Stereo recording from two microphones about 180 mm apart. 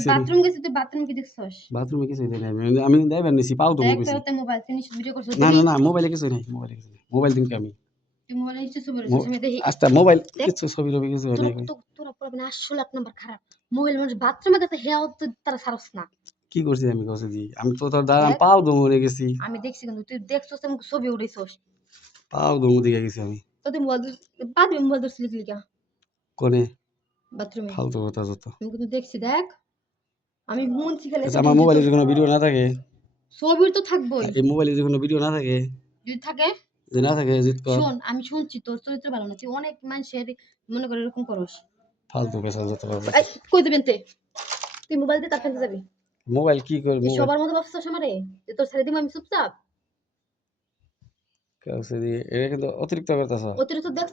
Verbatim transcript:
bathroom গেছে তুই bathroom কি দেখছস বাথরুমে কিছু নাই আমি আমি দাইবার নিছি পাও তো কইছি একটা মোবাইল ফিনিশ ভিডিও করছস না না না মোবাইলে কিছু নাই মোবাইলে কিছু নাই মোবাইল দিন কি আমি তুই মোবাইলে কিছু ছবি রইছিস আমি দেখি আচ্ছা মোবাইল কিছু ছবি রবি কিছু নাই তো তোরা পুরো না আসলে এক নাম্বার খারাপ মোবাইল মানে বাথরুমে গেছে হেও তো তারা সারস না কি করছিস আমি কইছি জি আমি তো তোর দাঁড়াম পাও দম হয়ে গেছি আমি দেখছি কিন্তু তুই দেখছস আমি ছবি উড়াইছস পাও দম দিকে গেছি আমি তো তুই মোবাইল বাদ মোবাইল ধরছিলি কি লাগা কোনে বাথরুমে ফালতু কথা যত আমি কিন্তু দেখছি দেখ আমি মন শিখালে আমার মোবাইলে কোনো ভিডিও না থাকে ছবি তো থাকবেই এই মোবাইলে কোনো ভিডিও না থাকে যদি থাকে যদি না থাকে জিত কর শুন আমি শুনছি তোর চরিত্র ভালো না তুই অনেক মানুষের মনে করে এরকম করস ফালতু কথা যত এই কই দিবেন তে তুই মোবাইল দিয়ে তাকাতে যাবি মোবাইল কি করব সবার মতো ভাবছস আমারে যে তোর ছেড়ে দিম আমি চুপচাপ কাছে দিয়ে এটা কিন্তু অতিরিক্ত করতেছ অতিরিক্ত দেখ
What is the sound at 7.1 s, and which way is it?
Speech, 60° left (ahead or behind).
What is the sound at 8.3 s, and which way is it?
Speech, 30° left (ahead or behind).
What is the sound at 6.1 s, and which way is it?
Speech, 25° left (ahead or behind).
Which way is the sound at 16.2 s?
70° left (ahead or behind).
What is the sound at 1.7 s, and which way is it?
Speech, 45° left (ahead or behind).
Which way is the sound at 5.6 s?
10° left (ahead or behind).